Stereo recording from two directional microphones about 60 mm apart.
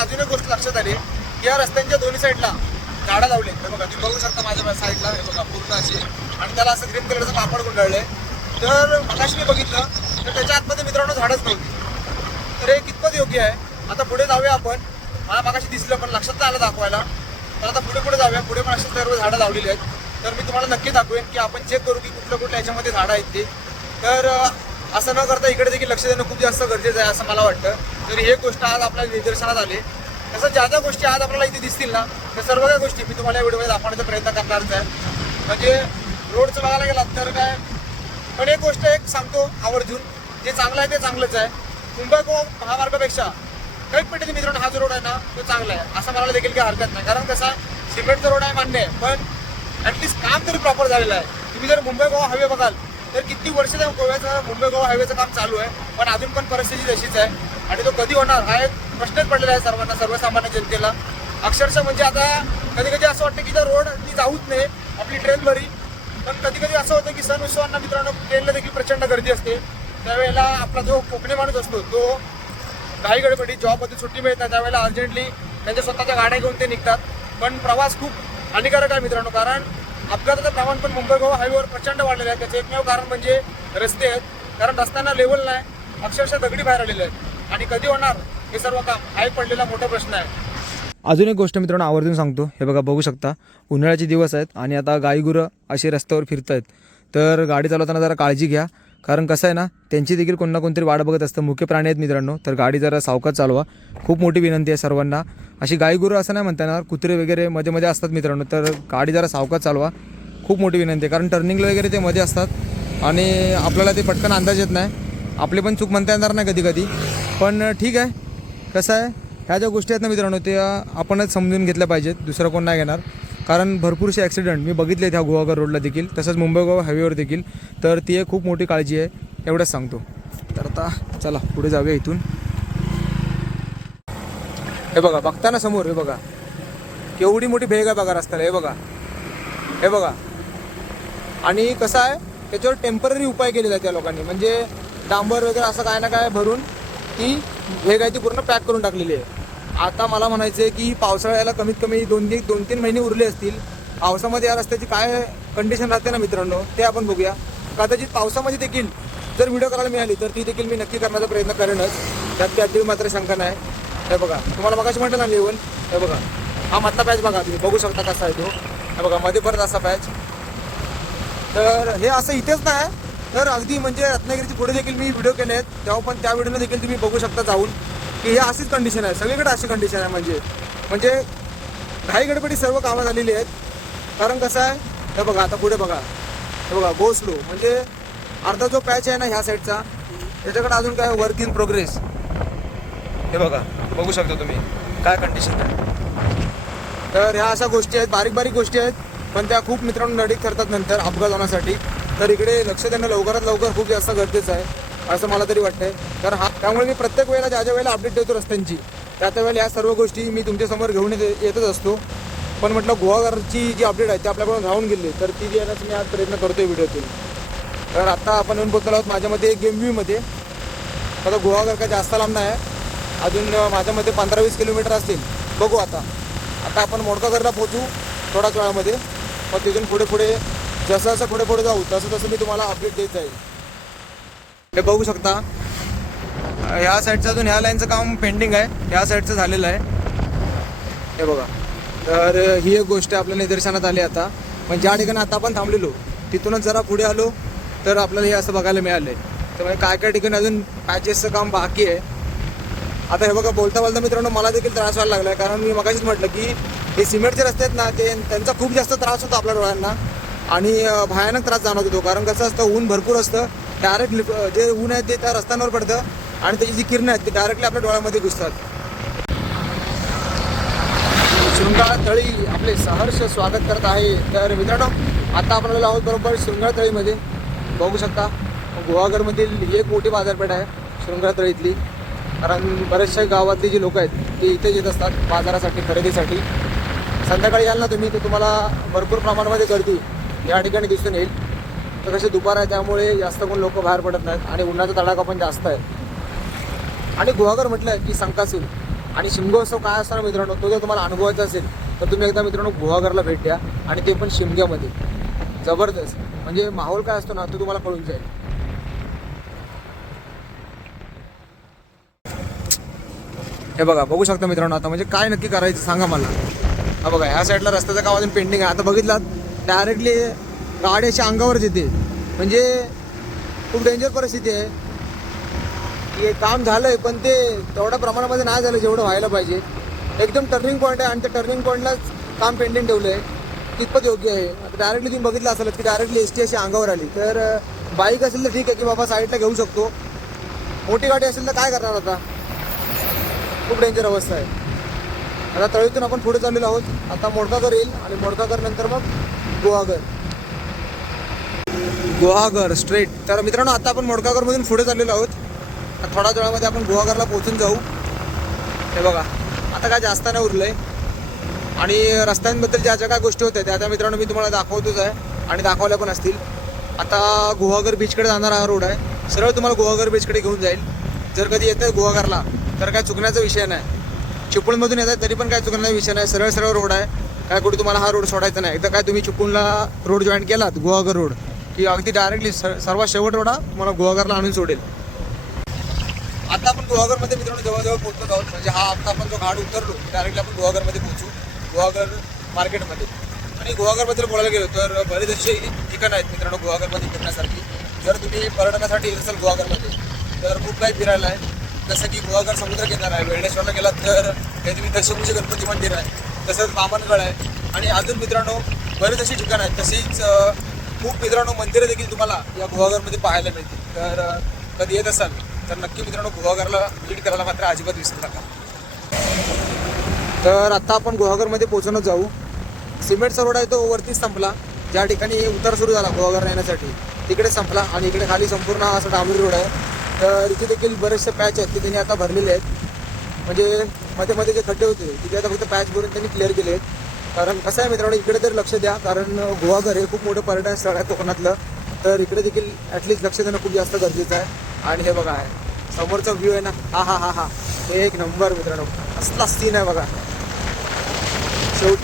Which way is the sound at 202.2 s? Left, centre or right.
Right.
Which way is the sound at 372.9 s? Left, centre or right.
Right.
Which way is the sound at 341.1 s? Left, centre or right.
Right.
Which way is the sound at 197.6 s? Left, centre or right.
Right.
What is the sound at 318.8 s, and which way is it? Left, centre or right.
A man's voice, right.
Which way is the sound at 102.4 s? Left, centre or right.
Right.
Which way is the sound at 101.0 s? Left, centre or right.
Right.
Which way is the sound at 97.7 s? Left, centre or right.
Centre.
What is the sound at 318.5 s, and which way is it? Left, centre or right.
Speech, right.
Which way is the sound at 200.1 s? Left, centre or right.
Right.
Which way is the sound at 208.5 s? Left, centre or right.
Right.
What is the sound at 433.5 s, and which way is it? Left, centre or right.
Speech, right.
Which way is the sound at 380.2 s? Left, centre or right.
Right.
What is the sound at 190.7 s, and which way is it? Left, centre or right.
A man's voice, right.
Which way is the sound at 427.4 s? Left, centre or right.
Right.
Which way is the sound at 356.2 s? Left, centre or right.
Right.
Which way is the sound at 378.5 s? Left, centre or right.
Right.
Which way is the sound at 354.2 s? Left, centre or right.
Right.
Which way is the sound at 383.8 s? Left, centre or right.
Right.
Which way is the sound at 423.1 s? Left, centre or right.
Right.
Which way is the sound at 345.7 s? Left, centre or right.
Right.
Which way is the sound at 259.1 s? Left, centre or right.
Right.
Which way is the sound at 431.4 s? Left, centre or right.
Right.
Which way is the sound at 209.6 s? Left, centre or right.
Right.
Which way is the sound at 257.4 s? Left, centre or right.
Right.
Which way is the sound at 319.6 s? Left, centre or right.
Right.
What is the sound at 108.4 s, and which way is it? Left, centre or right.
Speech, right.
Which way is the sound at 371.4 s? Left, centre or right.
Right.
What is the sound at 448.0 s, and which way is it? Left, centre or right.
Speech, right.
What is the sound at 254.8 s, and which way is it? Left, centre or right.
Speech, right.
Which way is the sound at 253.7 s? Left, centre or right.
Right.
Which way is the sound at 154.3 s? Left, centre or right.
Right.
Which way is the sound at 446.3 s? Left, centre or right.
Right.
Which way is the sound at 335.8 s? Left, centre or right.
Right.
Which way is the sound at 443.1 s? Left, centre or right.
Right.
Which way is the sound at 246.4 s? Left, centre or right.
Right.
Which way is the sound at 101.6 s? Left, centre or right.
Right.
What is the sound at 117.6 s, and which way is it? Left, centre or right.
Speech, centre.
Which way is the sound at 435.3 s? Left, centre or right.
Right.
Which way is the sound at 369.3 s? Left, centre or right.
Right.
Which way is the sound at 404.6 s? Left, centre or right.
Centre.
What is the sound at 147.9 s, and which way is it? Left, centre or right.
Speech, centre.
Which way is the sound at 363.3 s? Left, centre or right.
Right.